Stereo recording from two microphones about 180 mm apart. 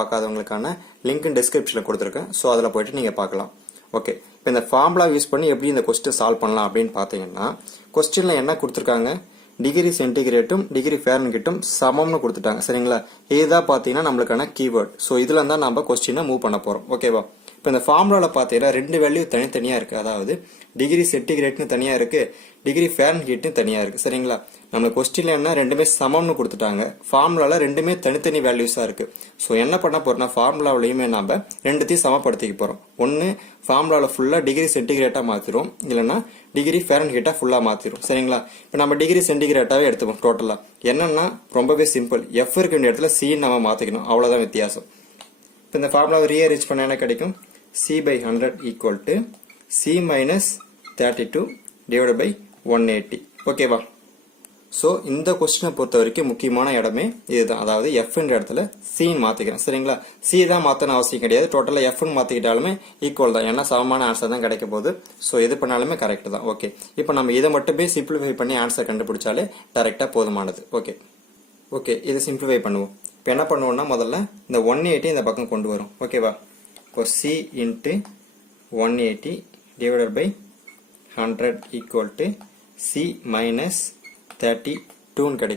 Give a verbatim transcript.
பார்க்காதவங்களுக்கான link டிஸ்கிரிப்ஷனில் கொடுத்துருக்கேன். So அதில் போயிட்டு நீங்கள் பார்க்கலாம். ஓகே, இப்போ இந்த ஃபார்முலா யூஸ் பண்ணி எப்படி இந்த கொஸ்டின் சால்வ் பண்ணலாம் அப்படின்னு பார்த்தீங்கன்னா, கொஸ்டினில் என்ன கொடுத்துருக்காங்க, டிகிரி சென்டிகிரேட்டும் டிகிரி ஃபேரன்ஹீட்டும் சமம்னு கொடுத்துட்டாங்க. சரிங்களா, இதுதான் பார்த்தீங்கன்னா நம்மளுக்கான கீவேர்ட். ஸோ இதில் தான் நம்ம கொஸ்டினை மூவ் பண்ண போகிறோம். ஓகேவா, இப்போ இந்த ஃபார்முலாவில் பார்த்தீங்கன்னா ரெண்டு வேல்யூ தனித்தனியாக இருக்குது. அதாவது டிகிரி சென்டிகிரேட்னு தனியாக இருக்குது, டிகிரி ஃபேரன்ஹீட்னு தனியாக இருக்குது. சரிங்களா, நம்ம கொஸ்டின்ல என்ன ரெண்டுமே சமம்னு கொடுத்துட்டாங்க, ஃபார்முலால ரெண்டுமே தனித்தனி வேல்யூஸாக இருக்குது. ஸோ என்ன பண்ண போறோம்னா ஃபார்முலாவிலையுமே நம்ம ரெண்டுத்தையும் சமப்படுத்திக்க போகிறோம். ஒன்று ஃபார்முலாவில் ஃபுல்லாக டிகிரி சென்டிகிரேட்டாக மாற்றிடும், இல்லைன்னா டிகிரி ஃபேரன்ஹீட்டாக ஃபுல்லாக மாற்றிடும். சரிங்களா, இப்போ நம்ம டிகிரி சென்டிகிரேட்டாகவே எடுத்துப்போம். டோட்டலாக என்னன்னா ரொம்பவே சிம்பிள், எஃப் இருக்க வேண்டிய இடத்துல சி நம்ம மாற்றிக்கணும், அவ்வளோதான் வித்தியாசம். இப்போ இந்த ஃபார்முலாவை ரீஅரேஞ்ச் பண்ண என்ன கிடைக்கும், C by one hundred equal to C minus thirty-two divided by one eighty. ஓகேவா, ஸோ இந்த கொஸ்டினை பொறுத்த வரைக்கும் முக்கியமான இடமே இதுதான். அதாவது எஃப் என்ற இடத்துல சின்னு மாற்றிக்கிறேன். சரிங்களா, சி தான் மாற்றணும் அவசியம் கிடையாது, டோட்டலாக எஃப்னு மாற்றிக்கிட்டாலுமே ஈக்குவல் தான், ஏன்னா சமமான ஆன்சர் தான் கிடைக்க போகுது. ஸோ எது பண்ணாலுமே கரெக்ட் தான். ஓகே, இப்போ நம்ம இதை மட்டுமே சிம்பிளிஃபை பண்ணி ஆன்சர் கண்டுபிடிச்சாலே கரெக்டாக போதுமானது. ஓகே ஓகே இதை சிம்பிளிஃபை பண்ணுவோம். இப்போ என்ன பண்ணுவோம்னா முதல்ல இந்த ஒன் எயிட்டி இந்த பக்கம் கொண்டு வரும். ஓகேவா, இப்போ C into one eighty divided by one hundred equal to C minus thirty-two கிடைக்கும்.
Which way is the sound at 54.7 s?
25° left (ahead or behind).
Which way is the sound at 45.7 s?
50° left (ahead or behind).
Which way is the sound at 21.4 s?
45° left (ahead or behind).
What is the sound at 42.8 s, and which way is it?
Speech, 40° left (ahead or behind).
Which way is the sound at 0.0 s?
20° left (ahead or behind).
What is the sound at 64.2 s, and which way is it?
Speech, 25° left (ahead or behind).